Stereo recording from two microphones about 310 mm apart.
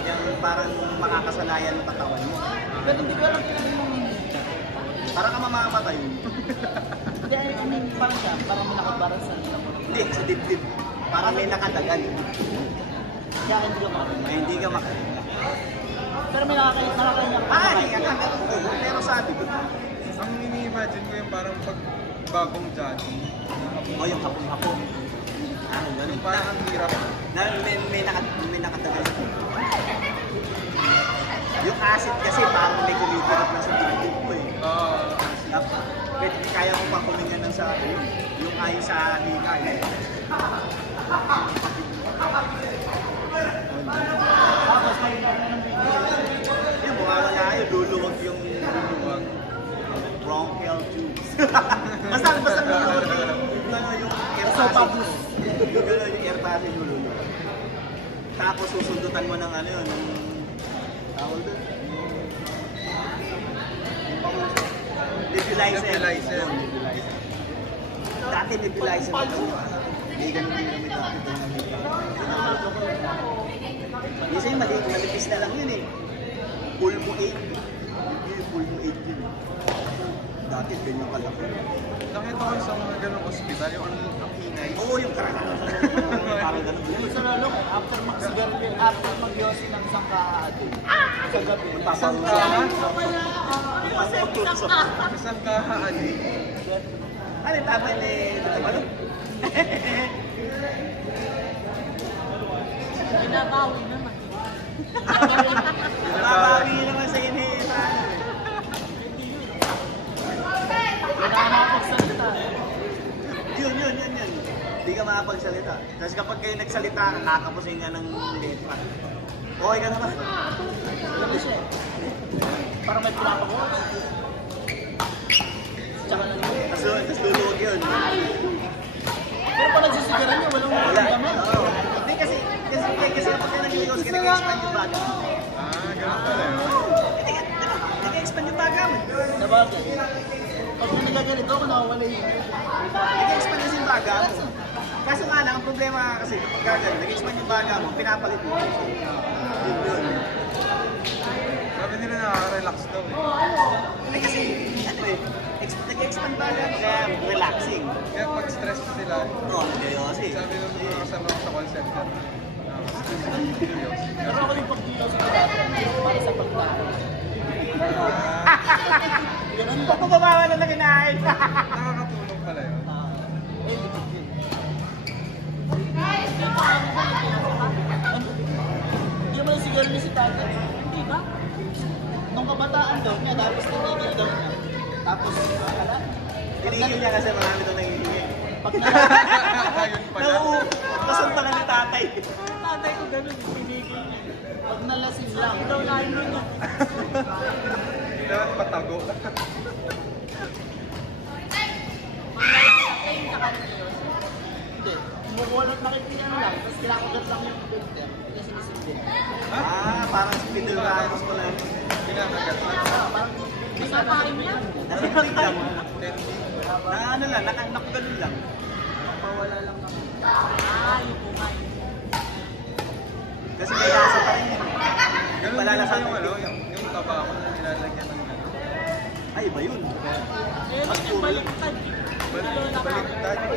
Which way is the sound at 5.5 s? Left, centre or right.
Centre.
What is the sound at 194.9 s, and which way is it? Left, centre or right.
Speech, centre.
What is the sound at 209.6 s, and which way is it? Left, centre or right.
Speech, centre.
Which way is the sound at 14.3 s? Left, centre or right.
Centre.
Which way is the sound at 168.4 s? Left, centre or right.
Centre.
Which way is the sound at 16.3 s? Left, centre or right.
Centre.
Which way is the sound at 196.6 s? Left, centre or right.
Centre.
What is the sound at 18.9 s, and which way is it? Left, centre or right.
Speech, centre.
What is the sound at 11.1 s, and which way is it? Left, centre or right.
Speech, centre.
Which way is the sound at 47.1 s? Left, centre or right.
Centre.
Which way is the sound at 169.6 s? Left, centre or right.
Centre.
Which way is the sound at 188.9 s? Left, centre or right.
Centre.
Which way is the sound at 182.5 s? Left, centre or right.
Centre.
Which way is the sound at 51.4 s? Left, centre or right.
Centre.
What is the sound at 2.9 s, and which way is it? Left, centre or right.
Speech, centre.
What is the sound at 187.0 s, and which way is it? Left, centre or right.
Speech, centre.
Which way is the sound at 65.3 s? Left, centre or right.
Centre.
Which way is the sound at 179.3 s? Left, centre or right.
Centre.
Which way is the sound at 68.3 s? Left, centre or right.
Centre.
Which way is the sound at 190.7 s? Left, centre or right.
Centre.